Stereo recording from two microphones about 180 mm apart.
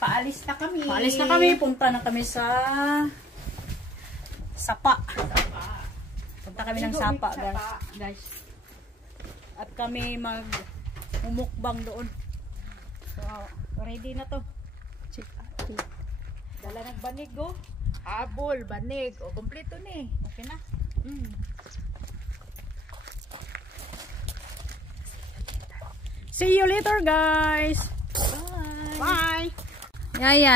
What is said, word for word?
Paalis na kami. Paalis na kami. Punta na kami sa Sapa. Sapa. Punta kami ng Sapa, guys. guys. At kami mag mumukbang doon. So, ready na to. Dala ng banig, go. Abol, banig. O, kompleto ni. Okay na. Mm. See you later, guys. Bye. Bye. Yeah, yeah.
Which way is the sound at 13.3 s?
5° left (ahead or behind).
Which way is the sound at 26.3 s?
10° left (ahead or behind).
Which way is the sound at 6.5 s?
10° left (ahead or behind).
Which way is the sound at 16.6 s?
5° left (ahead or behind).